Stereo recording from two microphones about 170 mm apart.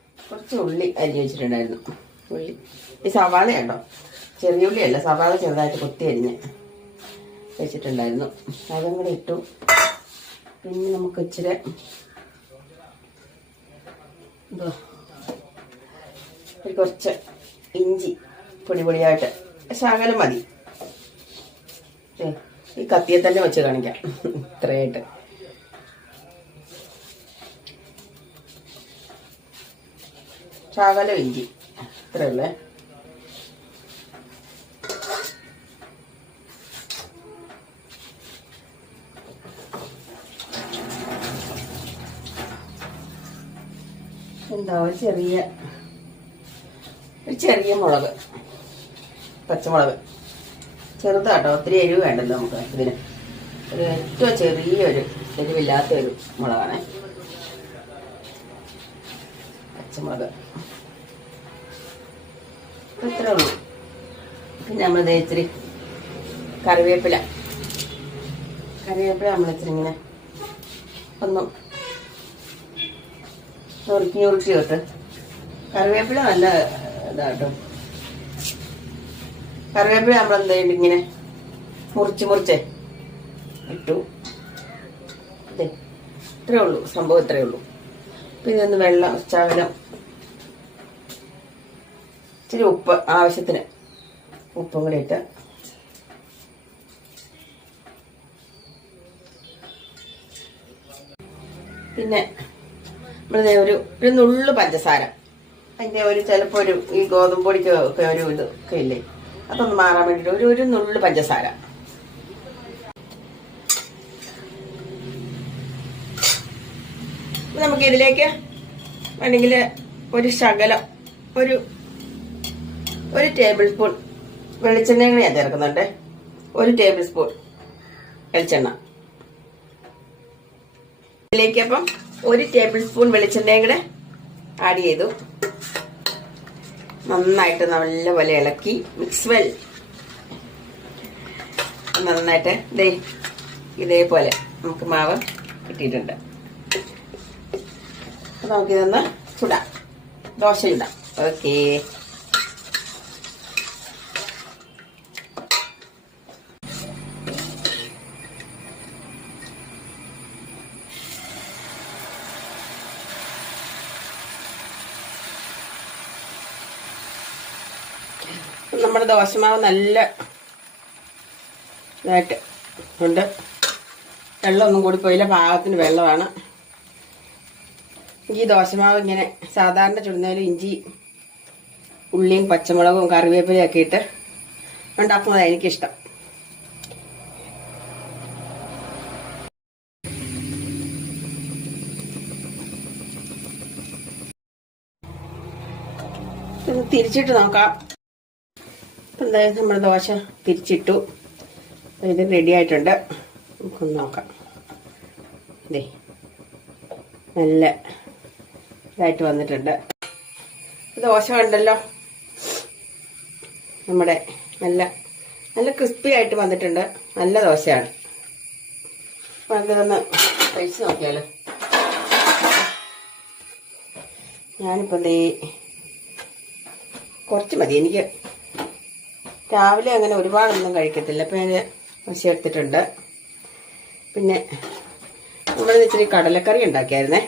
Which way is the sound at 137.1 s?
20° right (ahead or behind).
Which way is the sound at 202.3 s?
45° right (ahead or behind).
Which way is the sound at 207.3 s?
45° right (ahead or behind).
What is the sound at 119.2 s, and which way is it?
Speech, 15° right (ahead or behind).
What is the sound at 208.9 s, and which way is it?
A woman's voice, 45° right (ahead or behind).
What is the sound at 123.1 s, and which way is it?
A woman's voice, 20° right (ahead or behind).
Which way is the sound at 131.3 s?
15° right (ahead or behind).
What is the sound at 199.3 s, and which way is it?
A woman's voice, 45° right (ahead or behind).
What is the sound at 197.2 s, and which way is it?
A woman's voice, 45° right (ahead or behind).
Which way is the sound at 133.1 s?
15° right (ahead or behind).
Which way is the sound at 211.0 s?
20° right (ahead or behind).